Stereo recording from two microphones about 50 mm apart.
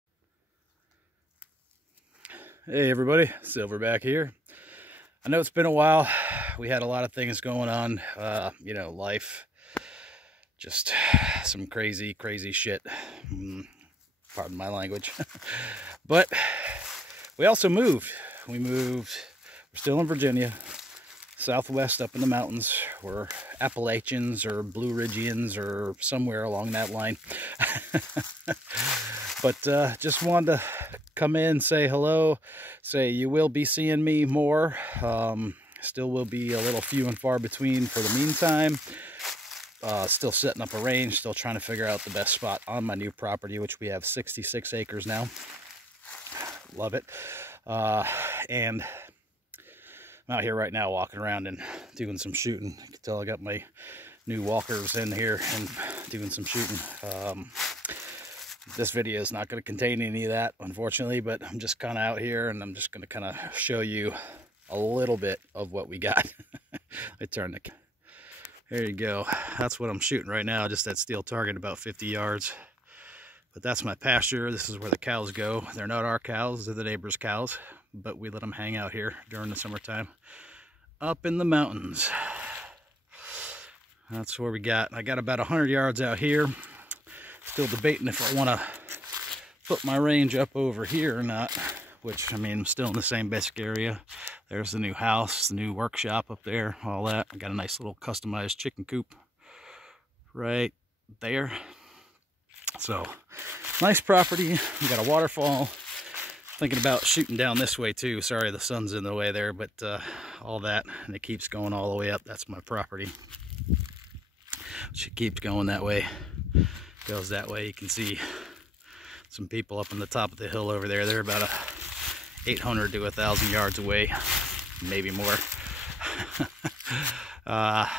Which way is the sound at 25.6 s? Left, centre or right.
Right.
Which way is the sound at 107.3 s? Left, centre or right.
Centre.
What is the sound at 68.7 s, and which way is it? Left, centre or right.
Speech, right.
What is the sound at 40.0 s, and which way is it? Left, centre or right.
Speech, right.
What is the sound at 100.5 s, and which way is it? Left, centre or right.
Speech, centre.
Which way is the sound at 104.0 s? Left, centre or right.
Right.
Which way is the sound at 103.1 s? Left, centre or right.
Right.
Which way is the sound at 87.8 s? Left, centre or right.
Centre.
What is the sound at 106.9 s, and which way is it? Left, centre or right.
Speech, centre.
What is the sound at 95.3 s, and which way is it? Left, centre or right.
Speech, centre.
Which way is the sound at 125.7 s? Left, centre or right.
Centre.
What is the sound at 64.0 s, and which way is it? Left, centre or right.
Speech, right.